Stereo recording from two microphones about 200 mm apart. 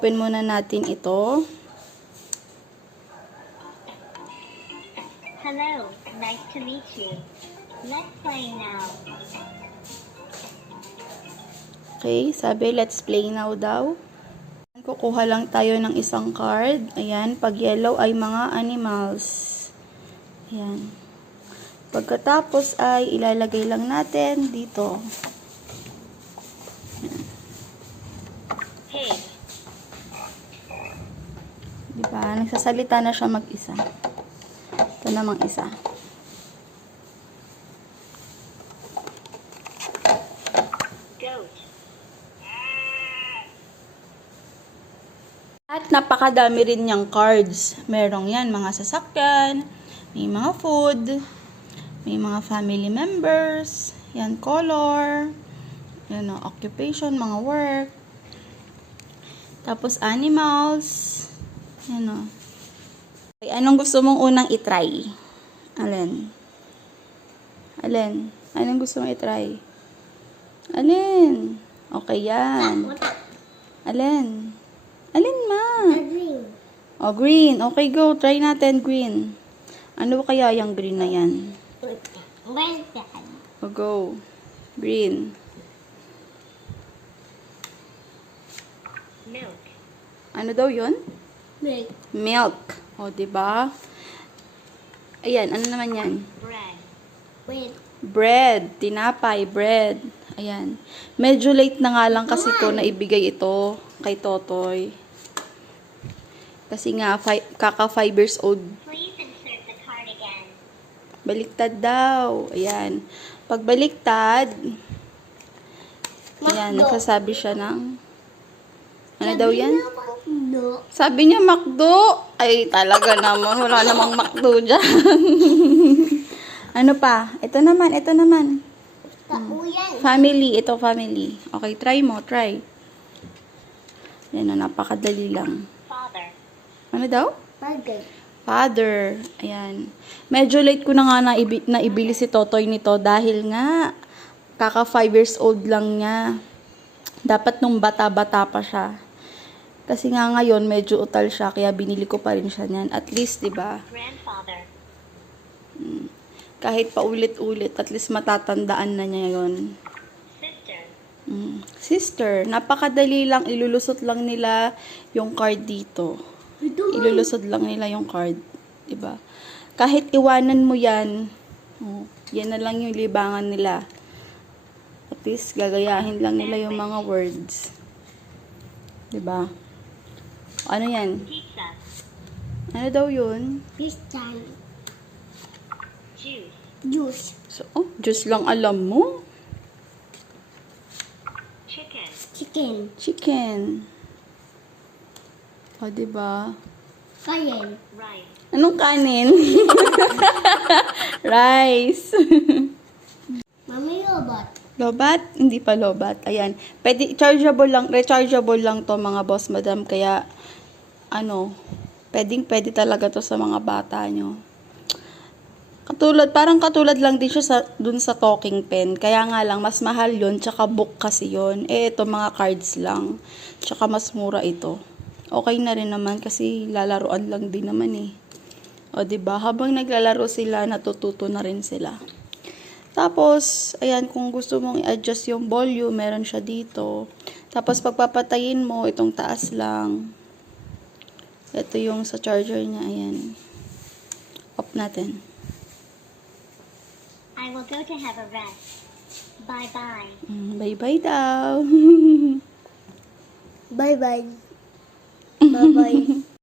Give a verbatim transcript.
Open muna natin ito. Hello, nice to meet you. Let's play now. Okay, sabi let's play now daw. Kukuha lang tayo ng isang card. Ayan, pag yellow ay mga animals. Ayan. Pagkatapos ay ilalagay lang natin dito. Ayan. Hey. Diba? Nagsasalita na siya mag-isa. Ito namang isa. Goat. At napakadami rin niyang cards. Merong yan, mga sasakyan, may mga food, may mga family members, yan, color, yan, no, occupation, mga work, tapos animals, yan, no. Okay, anong gusto mong unang itry? Alin? Alin? Anong gusto mong itry? Alin? Okay, yan. Alin? Alin ma? Green. Oh, green. Okay, go. Try natin green. Ano kaya yung green na yan? Oh, go. Green. Milk. Ano daw yun? Milk. Milk. O, oh, diba? Ayan, ano naman yan? Bread. Bread. Bread. Tinapay. Bread. Ayan. Medyo late na nga lang kasi ko na ibigay ito kay Totoy. Kasi nga, kaka five years old. Please insert the card again. Baliktad daw. Ayan. Pag baliktad, ayan, nagsasabi siya ng, ano daw yan? Sabi niya, McDo. Ay, talaga naman. Wala namang McDo dyan. Ano pa? Ito naman, ito naman. Hmm. Family. Ito, family. Okay, try mo, try. Ayan, napakadali lang. Father. Ano daw? Father. Father. Ayan. Medyo late ko na nga naibi, naibili si Totoy nito dahil nga kaka five years old lang niya. Dapat nung bata-bata pa siya. Kasi nga ngayon medyo utal siya kaya binili ko pa rin siya niyan. At least, 'di ba? Grandfather. Hmm. Kahit pa ulit-ulit, at least matatandaan na niya 'yon. Sister. Hmm. Sister. Napakadali lang, ilulusot lang nila yung card dito. Ilulusod lang nila yung card, 'di ba? Kahit iwanan mo 'yan, oh, 'yan na lang yung libangan nila. At least gagayahin lang nila yung mga words. 'Di ba? Ano 'yan? Pizza. Ano daw 'yun? Pizza. Juice. Juice. So, oh, juice lang alam mo? Chicken. Chicken. Chicken. O, oh, diba? Kanin. Rice. Anong kanin? Rice. Mami, lobat. Lobat? Hindi pa lobat. Ayan. Pwede, chargeable lang, rechargeable lang to mga boss, madam. Kaya, ano, pwedeng pwede talaga to sa mga bata nyo. Katulad, parang katulad lang din siya sa, dun sa talking pen. Kaya nga lang, mas mahal yun, tsaka book kasi yun. Eh, ito mga cards lang. Tsaka mas mura ito. Okay na rin naman kasi lalaruan lang din naman eh. O diba? Habang naglalaro sila, natututo na rin sila. Tapos, ayan, kung gusto mong i-adjust yung volume, meron siya dito. Tapos, pagpapatayin mo, itong taas lang. Ito yung sa charger niya, ayan. Off natin. I will go to have a rest. Bye-bye. Mm, bye-bye daw. Bye-bye. Bye-bye.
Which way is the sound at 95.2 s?
5° right (ahead or behind).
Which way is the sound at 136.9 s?
10° right (ahead or behind).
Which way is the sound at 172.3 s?
5° right (ahead or behind).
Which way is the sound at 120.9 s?
5° left (ahead or behind).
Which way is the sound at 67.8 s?
Centre (ahead or behind).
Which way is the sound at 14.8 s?
5° right (ahead or behind).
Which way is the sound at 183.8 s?
20° left (ahead or behind).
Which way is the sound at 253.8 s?
15° left (ahead or behind).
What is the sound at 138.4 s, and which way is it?
A woman's voice, centre (ahead or behind).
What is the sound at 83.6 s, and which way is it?
A woman's voice, 5° right (ahead or behind).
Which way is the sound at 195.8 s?
20° right (ahead or behind).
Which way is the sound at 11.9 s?
5° right (ahead or behind).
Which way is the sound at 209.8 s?
Centre (ahead or behind).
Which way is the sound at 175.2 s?
10° right (ahead or behind).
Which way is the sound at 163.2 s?
5° left (ahead or behind).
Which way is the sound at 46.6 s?
5° right (ahead or behind).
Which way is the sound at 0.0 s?
Centre (ahead or behind).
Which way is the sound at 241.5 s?
5° left (ahead or behind).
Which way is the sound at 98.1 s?
5° right (ahead or behind).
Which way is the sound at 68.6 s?
15° left (ahead or behind).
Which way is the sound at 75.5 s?
10° left (ahead or behind).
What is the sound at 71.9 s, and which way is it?
Speech, 5° left (ahead or behind).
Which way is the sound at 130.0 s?
5° left (ahead or behind).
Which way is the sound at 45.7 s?
10° right (ahead or behind).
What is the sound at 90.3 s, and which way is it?
A woman's voice, 10° right (ahead or behind).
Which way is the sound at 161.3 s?
Centre (ahead or behind).